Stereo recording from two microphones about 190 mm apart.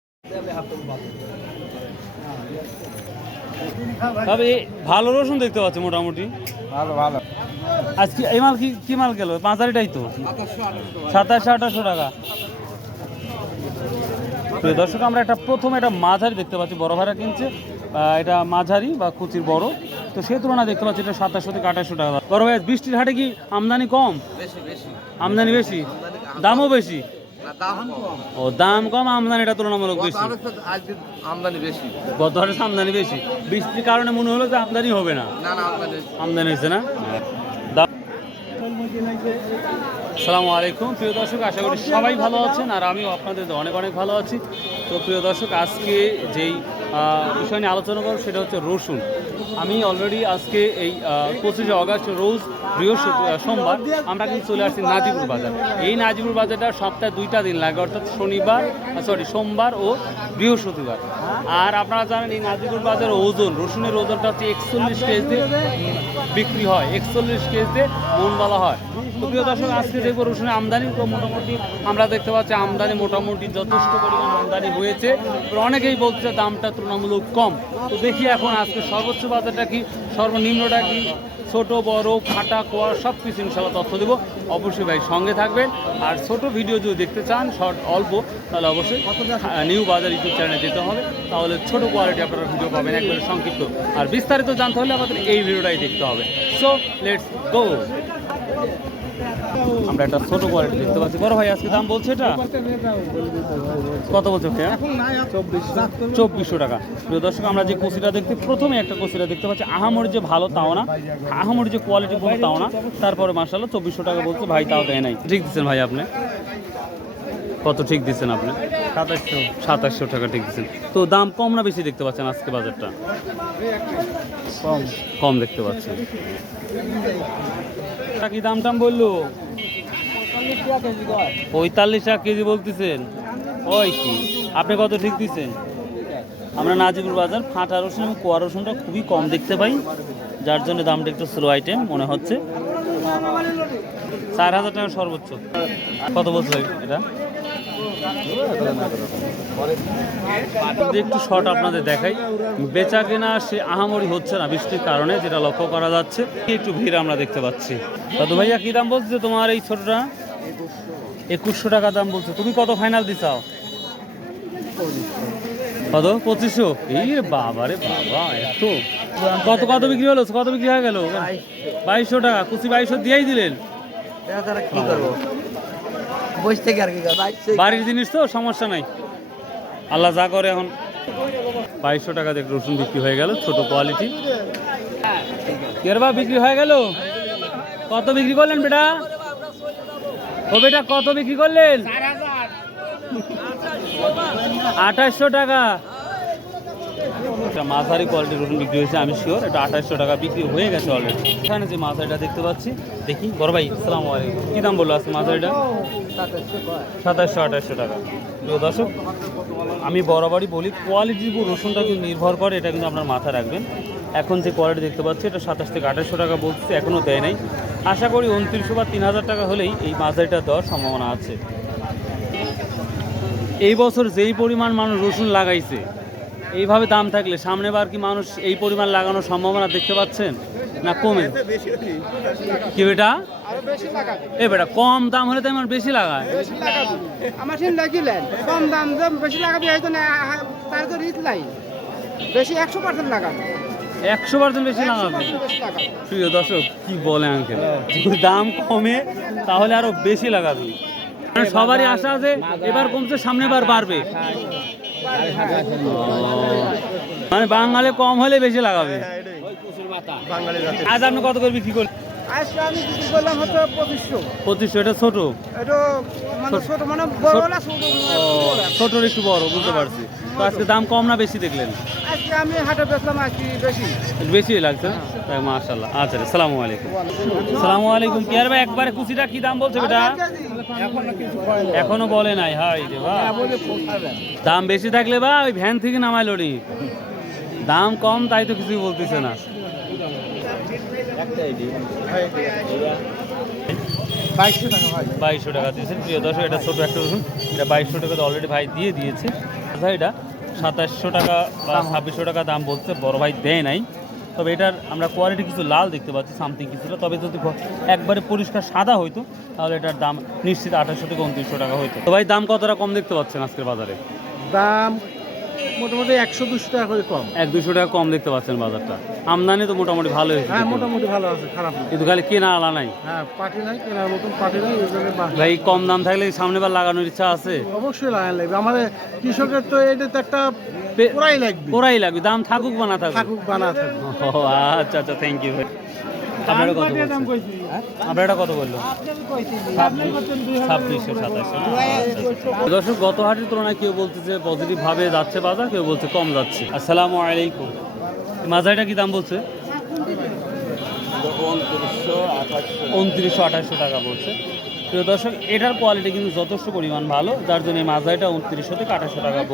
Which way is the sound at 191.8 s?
40° left (ahead or behind).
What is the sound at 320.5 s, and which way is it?
A man's voice, 10° right (ahead or behind).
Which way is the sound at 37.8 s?
10° left (ahead or behind).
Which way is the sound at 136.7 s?
Centre (ahead or behind).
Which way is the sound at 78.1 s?
Centre (ahead or behind).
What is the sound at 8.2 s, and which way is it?
Speech, 15° left (ahead or behind).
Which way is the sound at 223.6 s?
Centre (ahead or behind).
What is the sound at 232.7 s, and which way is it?
Speech, centre (ahead or behind).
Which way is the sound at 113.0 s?
35° left (ahead or behind).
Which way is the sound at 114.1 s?
5° left (ahead or behind).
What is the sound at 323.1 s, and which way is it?
A man's voice, 10° right (ahead or behind).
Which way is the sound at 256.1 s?
25° left (ahead or behind).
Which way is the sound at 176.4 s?
5° right (ahead or behind).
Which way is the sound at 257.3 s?
5° left (ahead or behind).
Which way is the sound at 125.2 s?
5° left (ahead or behind).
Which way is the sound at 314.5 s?
10° right (ahead or behind).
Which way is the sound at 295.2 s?
5° left (ahead or behind).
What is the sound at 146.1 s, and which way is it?
A man's voice, centre (ahead or behind).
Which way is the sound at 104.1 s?
35° left (ahead or behind).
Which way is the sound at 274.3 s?
5° left (ahead or behind).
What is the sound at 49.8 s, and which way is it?
Speech, 5° left (ahead or behind).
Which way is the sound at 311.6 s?
5° left (ahead or behind).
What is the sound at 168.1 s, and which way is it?
A man's voice, 5° left (ahead or behind).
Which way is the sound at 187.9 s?
5° left (ahead or behind).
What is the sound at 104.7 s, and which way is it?
Speech, 50° left (ahead or behind).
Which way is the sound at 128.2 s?
5° left (ahead or behind).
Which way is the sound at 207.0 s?
5° left (ahead or behind).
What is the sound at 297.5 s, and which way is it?
Speech, 5° left (ahead or behind).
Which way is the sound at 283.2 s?
20° right (ahead or behind).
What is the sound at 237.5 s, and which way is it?
Speech, 5° right (ahead or behind).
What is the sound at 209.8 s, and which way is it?
Speech, 5° left (ahead or behind).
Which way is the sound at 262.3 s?
15° right (ahead or behind).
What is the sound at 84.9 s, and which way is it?
Speech, 5° left (ahead or behind).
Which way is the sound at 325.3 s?
5° left (ahead or behind).